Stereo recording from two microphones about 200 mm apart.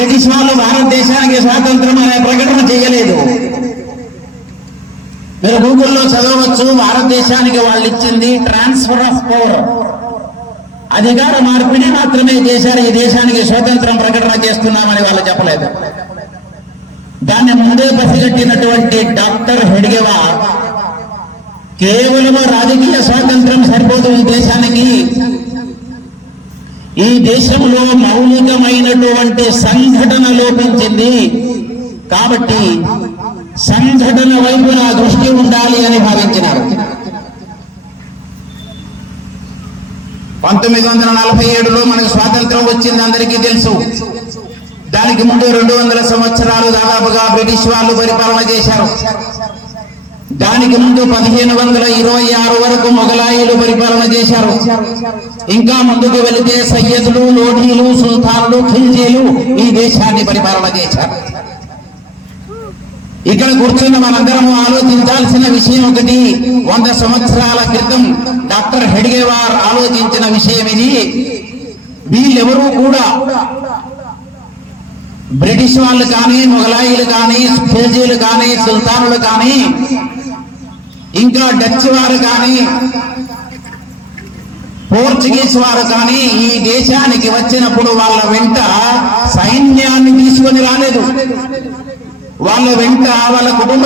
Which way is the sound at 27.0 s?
35° right (ahead or behind).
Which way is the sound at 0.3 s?
35° right (ahead or behind).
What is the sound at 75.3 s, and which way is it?
A man's voice, 30° right (ahead or behind).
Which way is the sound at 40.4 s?
35° right (ahead or behind).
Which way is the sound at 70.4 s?
30° right (ahead or behind).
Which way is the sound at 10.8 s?
30° right (ahead or behind).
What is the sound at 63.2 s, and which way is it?
A man's voice, 30° right (ahead or behind).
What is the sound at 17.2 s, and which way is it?
A man's voice, 35° right (ahead or behind).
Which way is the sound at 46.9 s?
35° right (ahead or behind).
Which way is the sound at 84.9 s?
35° right (ahead or behind).